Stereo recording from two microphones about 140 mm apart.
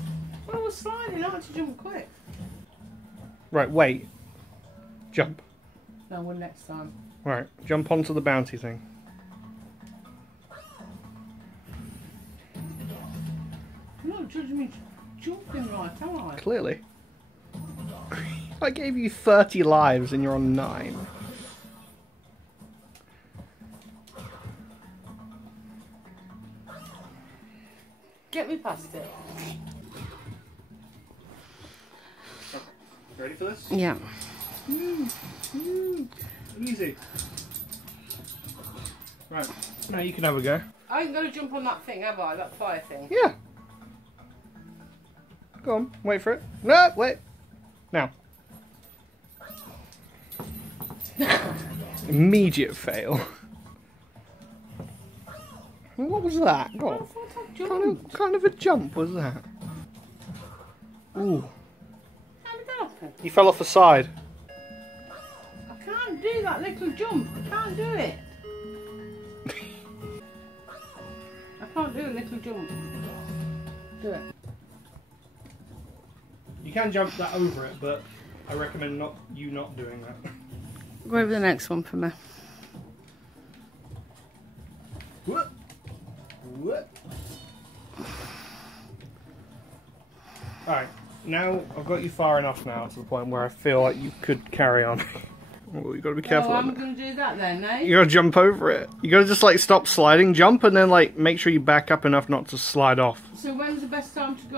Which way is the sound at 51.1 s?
Centre (ahead or behind).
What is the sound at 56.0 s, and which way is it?
Speech, 5° right (ahead or behind).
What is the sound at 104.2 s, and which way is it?
A woman's voice, 80° right.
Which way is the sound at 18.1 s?
Centre (ahead or behind).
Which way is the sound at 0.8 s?
10° right (ahead or behind).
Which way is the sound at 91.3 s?
65° left (ahead or behind).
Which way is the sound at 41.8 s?
90° right.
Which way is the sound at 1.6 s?
90° right.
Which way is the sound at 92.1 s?
35° left (ahead or behind).